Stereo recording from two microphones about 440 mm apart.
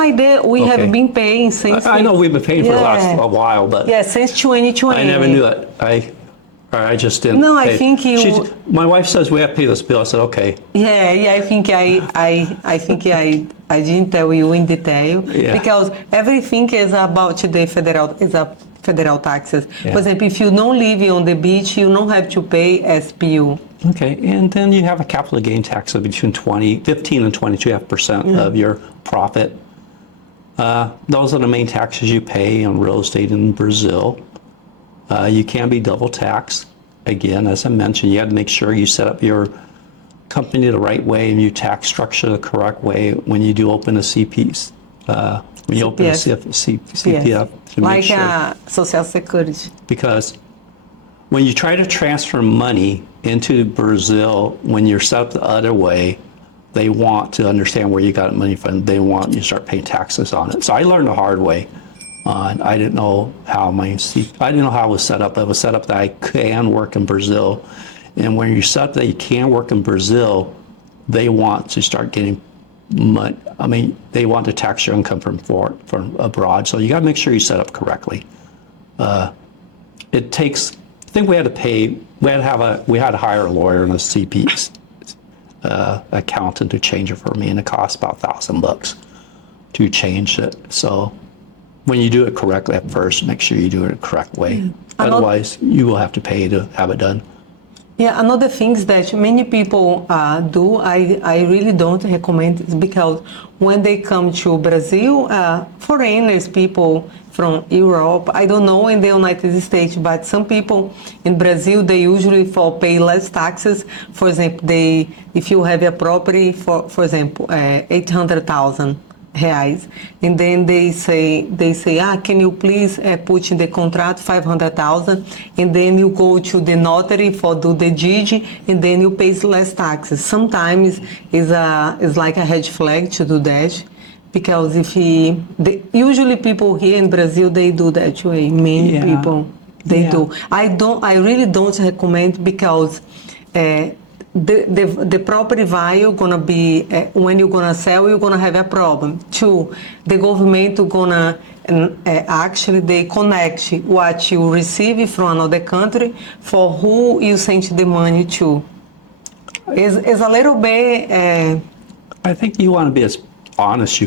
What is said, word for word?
I did. We okay. have been paying since. I, I know we've been paying yeah. for the last a while, but yeah, since twenty twenty. I never knew it. I, I just didn't. No, pay. I think you. She, my wife says we have to pay this bill. I said okay. Yeah, yeah. I think I, I, I think I, I didn't tell you in detail yeah. because everything is about the federal is a federal taxes. Yeah. For example, if you don't live on the beach, you don't have to pay S P U. Okay, and then you have a capital gain tax of between twenty, fifteen and twenty-two percent mm. of your profit. Uh, those are the main taxes you pay on real estate in Brazil. Uh, you can be double taxed. Again, as I mentioned, you have to make sure you set up your company the right way and you tax structure the correct way when you do open a C P, uh, when you open C P F. A C P F. C P F to like make sure. a Social Security. Because when you try to transfer money into Brazil, when you're set up the other way, they want to understand where you got money from. They want you to start paying taxes on it. So I learned the hard way. Uh, I didn't know how my I didn't know how it was set up. It was set up that I can work in Brazil, and when you set up that you can work in Brazil, they want to start getting money. I mean, they want to tax your income from for, from abroad. So you got to make sure you set up correctly. Uh, it takes. I think we had to pay. We had to have a. We had to hire a lawyer and a C P uh, accountant to change it for me, and it cost about a thousand bucks to change it. So. When you do it correctly at first, make sure you do it the correct way. Yeah. Otherwise, you will have to pay to have it done. Yeah, another things that many people uh, do, I, I really don't recommend is because when they come to Brazil, uh, foreigners, people from Europe, I don't know in the United States, but some people in Brazil, they usually for pay less taxes. For example, they if you have a property, for, for example, uh, eight hundred thousand reais, and then they say they say ah can you please uh, put in the contract five hundred thousand, and then you go to the notary for do the deed, and then you pay less taxes. Sometimes is a is like a red flag to do that, because if he the, usually people here in Brazil they do that way. Many yeah. people they yeah. do. I don't. I really don't recommend, because uh, The, the the property value gonna be uh, when you're gonna sell, you're gonna have a problem. Two, the government gonna uh, actually they connect what you receive from another country for who you send the money to. It's, it's a little bit. Uh, I think you want to be as honest you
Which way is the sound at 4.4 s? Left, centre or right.
Right.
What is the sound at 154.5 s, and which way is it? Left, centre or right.
Speech, right.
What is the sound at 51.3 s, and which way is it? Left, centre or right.
Speech, left.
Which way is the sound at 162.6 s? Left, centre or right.
Left.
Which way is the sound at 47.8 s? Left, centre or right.
Right.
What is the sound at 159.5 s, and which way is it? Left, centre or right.
Speech, right.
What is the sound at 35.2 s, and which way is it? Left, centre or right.
Speech, left.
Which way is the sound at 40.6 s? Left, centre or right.
Left.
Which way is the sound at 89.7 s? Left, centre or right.
Left.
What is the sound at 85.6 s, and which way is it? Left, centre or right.
Speech, left.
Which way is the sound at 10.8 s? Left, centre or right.
Right.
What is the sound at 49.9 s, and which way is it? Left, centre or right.
Speech, left.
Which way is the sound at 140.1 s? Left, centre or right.
Right.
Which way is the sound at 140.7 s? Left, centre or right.
Right.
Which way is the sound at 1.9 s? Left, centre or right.
Left.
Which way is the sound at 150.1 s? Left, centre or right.
Right.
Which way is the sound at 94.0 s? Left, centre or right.
Left.